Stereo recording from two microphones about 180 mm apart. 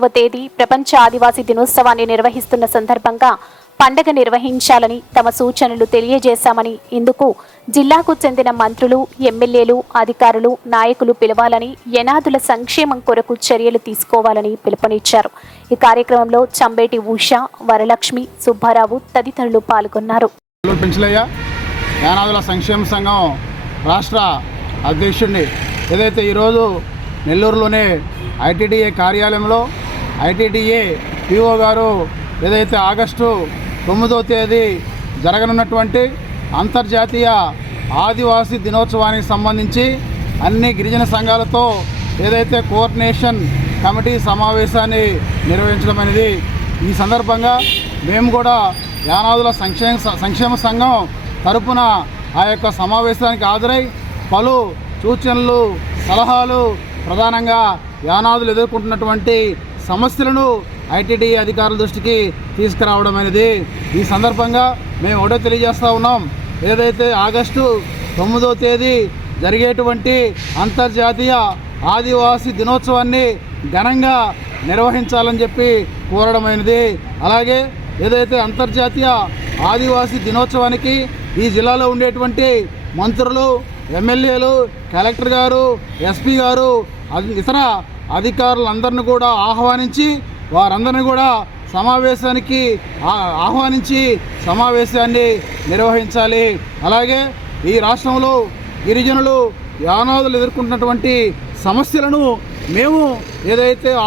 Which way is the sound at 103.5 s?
30° left (ahead or behind).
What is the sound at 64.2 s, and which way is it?
Speech, 30° left (ahead or behind).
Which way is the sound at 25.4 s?
70° left (ahead or behind).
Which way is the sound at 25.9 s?
30° left (ahead or behind).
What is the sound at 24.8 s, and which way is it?
Speech, 30° left (ahead or behind).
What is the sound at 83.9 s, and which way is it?
A man's voice, 30° left (ahead or behind).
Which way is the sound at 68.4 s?
35° left (ahead or behind).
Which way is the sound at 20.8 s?
25° left (ahead or behind).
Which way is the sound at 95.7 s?
30° left (ahead or behind).